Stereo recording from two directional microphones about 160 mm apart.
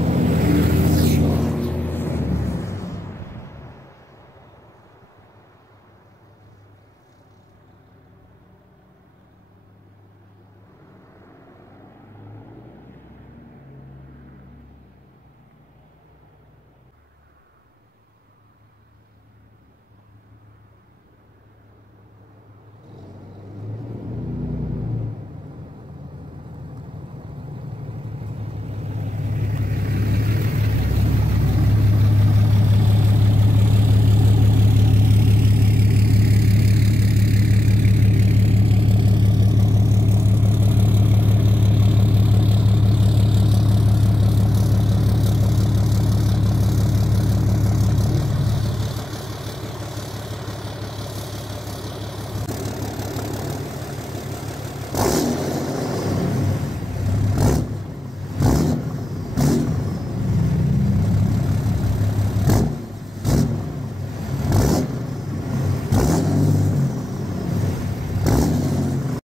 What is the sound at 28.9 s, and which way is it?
Vehicle, 50° right (ahead or behind).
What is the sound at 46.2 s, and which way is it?
Vehicle, centre (ahead or behind).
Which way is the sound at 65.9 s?
Centre (ahead or behind).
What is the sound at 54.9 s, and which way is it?
Vehicle, centre (ahead or behind).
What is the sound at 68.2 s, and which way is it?
Vehicle, centre (ahead or behind).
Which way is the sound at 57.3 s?
Centre (ahead or behind).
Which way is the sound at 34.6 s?
65° right (ahead or behind).